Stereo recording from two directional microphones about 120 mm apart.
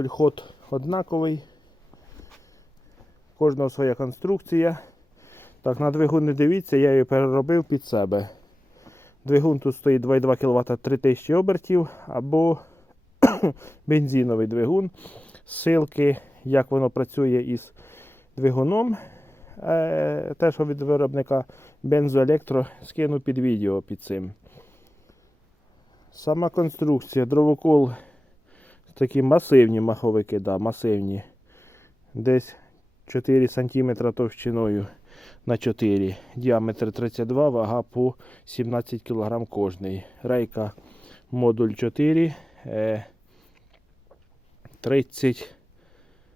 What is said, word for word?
Ход однаковий. Кожного своя конструкція. Так, на двигун не дивіться, я її переробив під себе. Двигун тут стоїть два і два кіловата, три тисячі обертів, або бензиновий двигун. Ссылки, як воно працює із двигуном, е, те, що від виробника Бензоелектро, скину під відео під цим. Сама конструкція, дровокол, такі масивні маховики, да, масивні. Десь чотири сантиметри товщиною на чотири. Діаметр тридцять два, вага по сімнадцять кілограм кожний. Рейка модуль чотири, тридцять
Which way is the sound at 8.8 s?
20° left (ahead or behind).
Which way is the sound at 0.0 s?
35° left (ahead or behind).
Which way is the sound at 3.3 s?
30° left (ahead or behind).